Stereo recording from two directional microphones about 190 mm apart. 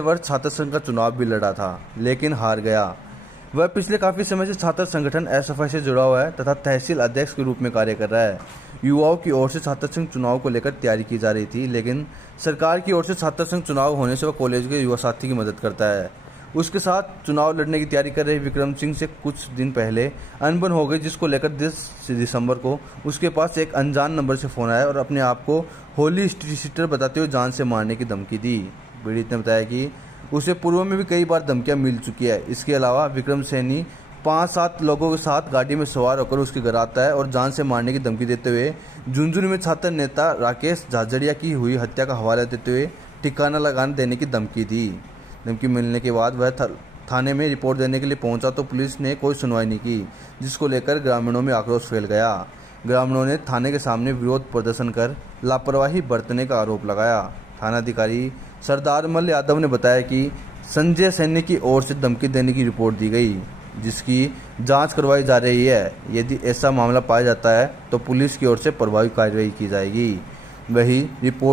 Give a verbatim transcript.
वर्ष छात्र संघ का चुनाव भी लड़ा था लेकिन हार गया। वह पिछले काफी समय से छात्र संगठन एस एफ आई से जुड़ा हुआ है तथा तहसील अध्यक्ष के रूप में कार्य कर रहा है। युवाओं की ओर से छात्र संघ चुनाव को लेकर तैयारी की जा रही थी, लेकिन सरकार की ओर से छात्र संघ चुनाव होने से वह कॉलेज के युवा साथी की मदद करता है। उसके साथ चुनाव लड़ने की तैयारी कर रहे विक्रम सिंह से कुछ दिन पहले अनबन हो गई, जिसको लेकर दस दिसंबर को उसके पास एक अनजान नंबर से फोन आया और अपने आप को होली सिस्टर बताते हुए जान से मारने की धमकी दी। पीड़ित ने बताया कि उसे पूर्व में भी कई बार धमकियां मिल चुकी है। इसके अलावा विक्रम सैनी पांच सात लोगों के साथ गाड़ी में सवार होकर उसके घर आता है और जान से मारने की धमकी देते हुए झुंझुनू में छात्र नेता राकेश झाझड़िया की हुई हत्या का हवाला देते हुए ठिकाना लगाने देने की धमकी दी। धमकी मिलने के बाद वह थाने में रिपोर्ट देने के लिए पहुंचा तो पुलिस ने कोई सुनवाई नहीं की, जिसको लेकर ग्रामीणों में आक्रोश फैल गया। ग्रामीणों ने थाने के सामने विरोध प्रदर्शन कर लापरवाही बरतने का आरोप लगाया। थानाधिकारी सरदारमल यादव ने बताया कि संजय सैनी की ओर से धमकी देने की रिपोर्ट दी गई, जिसकी जांच करवाई जा रही है। यदि ऐसा मामला पाया जाता है तो पुलिस की ओर से प्रभावी कार्रवाई की जाएगी। वही रिपोर्ट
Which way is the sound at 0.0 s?
10° right (ahead or behind).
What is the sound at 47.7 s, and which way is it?
A man's voice, 15° right (ahead or behind).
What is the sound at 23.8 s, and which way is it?
A man's voice, 10° right (ahead or behind).